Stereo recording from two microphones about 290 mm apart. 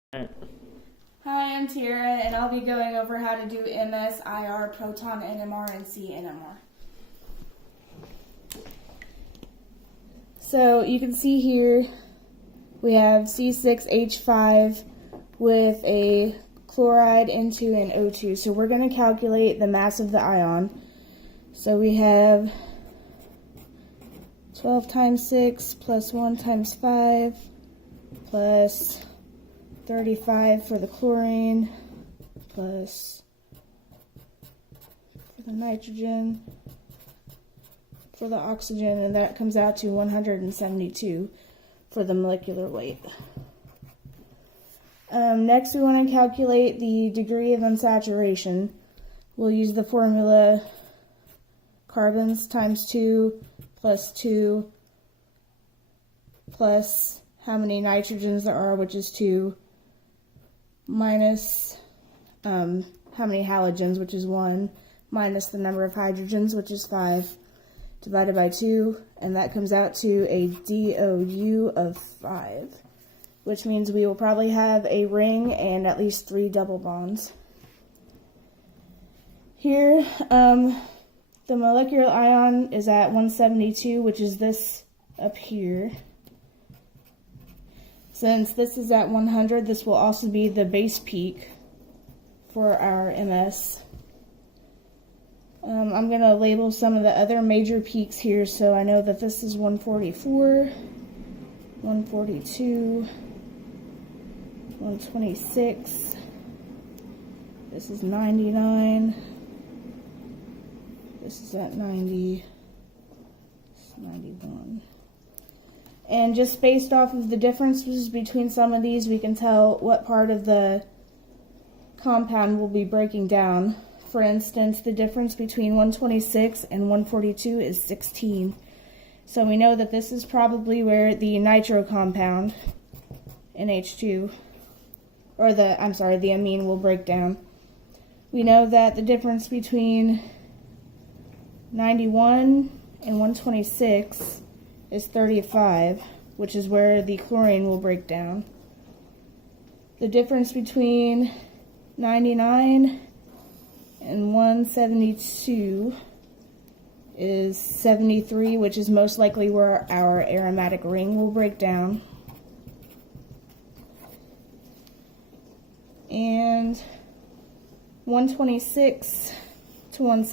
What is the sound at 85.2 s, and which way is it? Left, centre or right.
Speech, right.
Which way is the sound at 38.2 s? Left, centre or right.
Right.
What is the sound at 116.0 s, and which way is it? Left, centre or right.
A woman's voice, centre.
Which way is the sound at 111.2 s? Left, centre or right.
Centre.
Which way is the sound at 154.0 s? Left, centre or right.
Right.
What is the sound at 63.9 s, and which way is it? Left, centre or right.
Speech, centre.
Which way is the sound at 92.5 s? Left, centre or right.
Right.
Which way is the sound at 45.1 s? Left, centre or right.
Centre.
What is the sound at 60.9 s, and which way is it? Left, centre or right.
A woman's voice, centre.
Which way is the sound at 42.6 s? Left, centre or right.
Centre.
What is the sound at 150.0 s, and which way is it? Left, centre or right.
Speech, right.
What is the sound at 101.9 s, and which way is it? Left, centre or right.
A woman's voice, right.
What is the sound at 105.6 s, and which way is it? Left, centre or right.
A woman's voice, right.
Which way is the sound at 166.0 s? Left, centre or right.
Right.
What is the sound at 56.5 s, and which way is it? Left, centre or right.
A woman's voice, centre.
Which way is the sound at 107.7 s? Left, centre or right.
Centre.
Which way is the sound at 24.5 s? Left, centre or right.
Centre.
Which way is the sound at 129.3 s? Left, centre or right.
Right.